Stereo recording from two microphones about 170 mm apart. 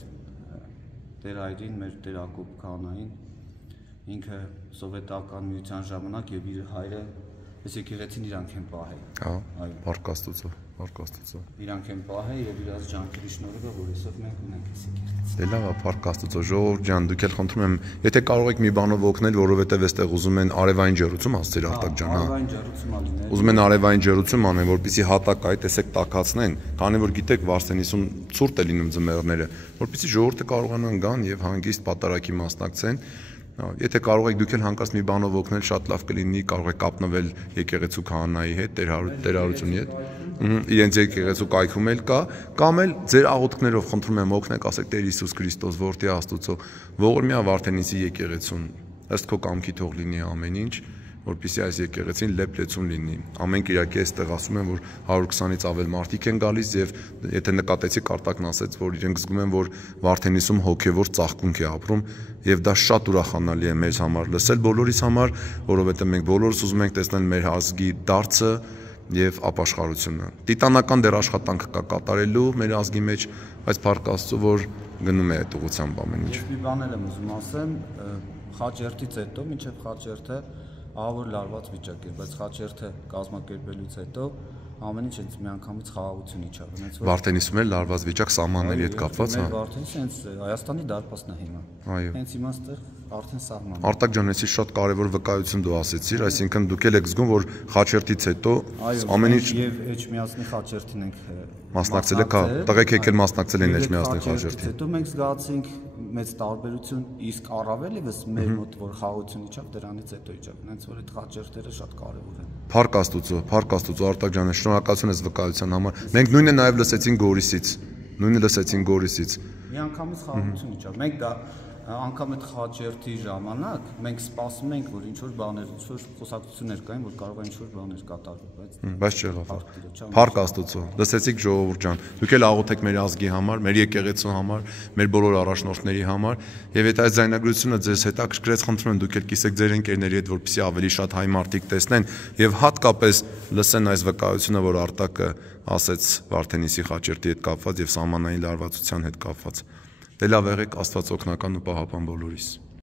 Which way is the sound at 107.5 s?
10° right (ahead or behind).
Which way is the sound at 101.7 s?
15° right (ahead or behind).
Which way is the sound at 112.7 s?
15° right (ahead or behind).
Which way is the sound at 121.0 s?
15° left (ahead or behind).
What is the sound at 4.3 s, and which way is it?
A man's voice, 5° left (ahead or behind).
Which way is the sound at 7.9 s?
5° right (ahead or behind).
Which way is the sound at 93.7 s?
20° right (ahead or behind).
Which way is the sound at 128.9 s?
15° right (ahead or behind).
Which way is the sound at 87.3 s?
25° right (ahead or behind).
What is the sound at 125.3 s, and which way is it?
A man's voice, 5° left (ahead or behind).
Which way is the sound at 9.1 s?
20° right (ahead or behind).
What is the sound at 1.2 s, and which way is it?
A man's voice, 5° left (ahead or behind).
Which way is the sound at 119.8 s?
15° left (ahead or behind).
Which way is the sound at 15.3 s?
15° right (ahead or behind).